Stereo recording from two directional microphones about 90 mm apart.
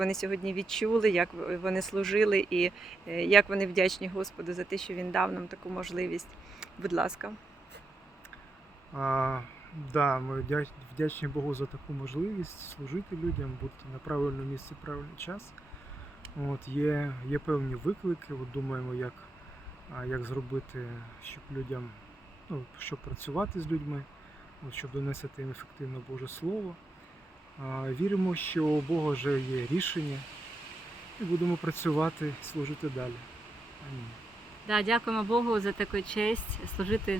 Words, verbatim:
Вони сьогодні відчули, як вони служили і як вони вдячні Господу за те, що Він дав нам таку можливість. Будь ласка. Так, да, ми вдячні Богу за таку можливість служити людям, бути на правильному місці в правильний час. От, є, є певні виклики, от думаємо, як, як зробити, щоб людям, ну, щоб працювати з людьми, от, щоб донести їм ефективно Боже Слово. Віримо, що у Бога вже є рішення і будемо працювати, служити далі. Амінь. Да, дякуємо Богу за таку честь служити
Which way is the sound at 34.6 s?
5° right (ahead or behind).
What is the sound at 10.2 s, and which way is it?
Speech, 5° left (ahead or behind).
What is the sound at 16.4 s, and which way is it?
Speech, 20° left (ahead or behind).